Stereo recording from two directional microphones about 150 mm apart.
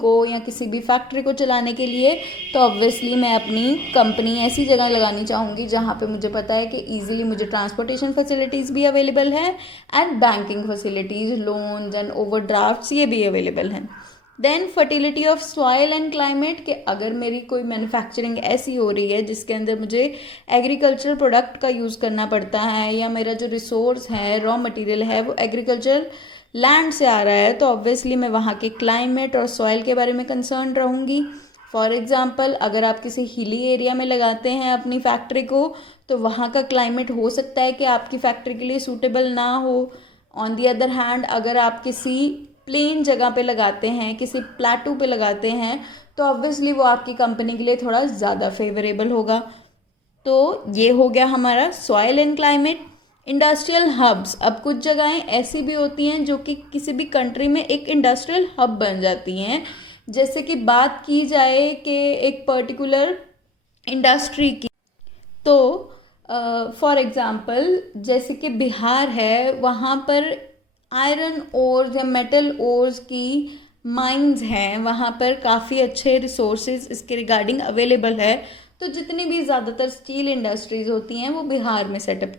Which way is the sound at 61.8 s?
35° left (ahead or behind).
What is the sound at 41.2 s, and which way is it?
A woman's voice, 35° left (ahead or behind).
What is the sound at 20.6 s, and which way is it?
A woman's voice, 35° left (ahead or behind).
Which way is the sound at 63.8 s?
45° left (ahead or behind).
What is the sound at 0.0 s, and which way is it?
A woman's voice, 30° left (ahead or behind).